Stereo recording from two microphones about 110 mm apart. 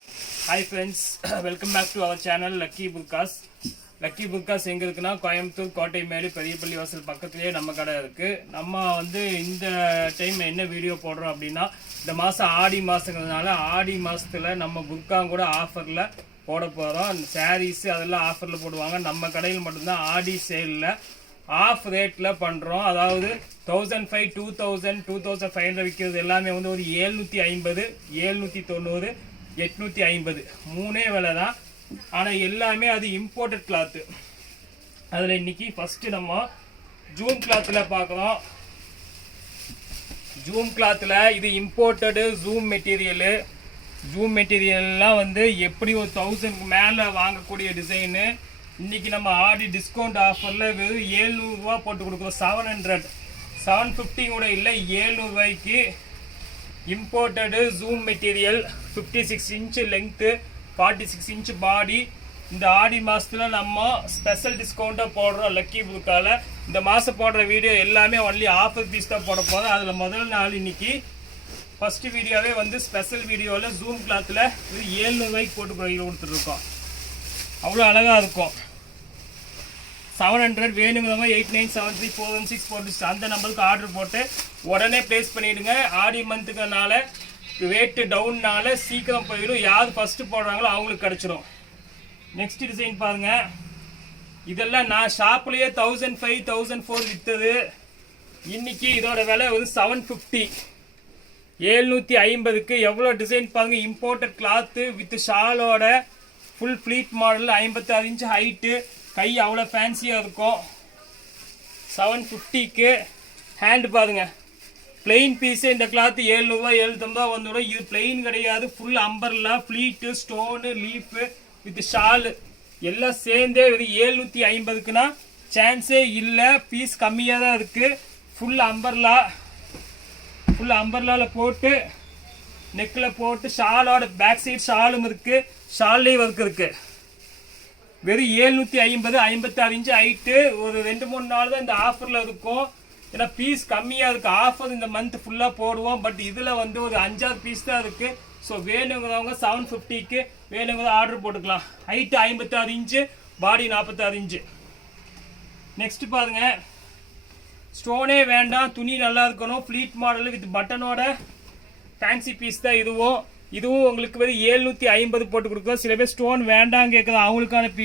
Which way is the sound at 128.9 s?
5° right (ahead or behind).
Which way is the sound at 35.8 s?
25° left (ahead or behind).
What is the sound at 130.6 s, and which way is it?
Speech, centre (ahead or behind).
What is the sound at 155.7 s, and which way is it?
A man's voice, 20° left (ahead or behind).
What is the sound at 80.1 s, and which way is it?
Speech, 20° left (ahead or behind).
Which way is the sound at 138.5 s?
20° left (ahead or behind).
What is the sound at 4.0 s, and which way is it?
A man's voice, 25° left (ahead or behind).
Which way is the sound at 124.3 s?
30° left (ahead or behind).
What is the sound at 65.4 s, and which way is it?
Speech, 90° left.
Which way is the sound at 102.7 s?
45° left (ahead or behind).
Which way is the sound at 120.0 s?
10° left (ahead or behind).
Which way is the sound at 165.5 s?
10° left (ahead or behind).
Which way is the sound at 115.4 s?
30° left (ahead or behind).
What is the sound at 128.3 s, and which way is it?
Speech, 25° right (ahead or behind).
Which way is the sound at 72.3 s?
20° left (ahead or behind).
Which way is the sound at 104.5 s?
20° left (ahead or behind).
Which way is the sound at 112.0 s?
70° left (ahead or behind).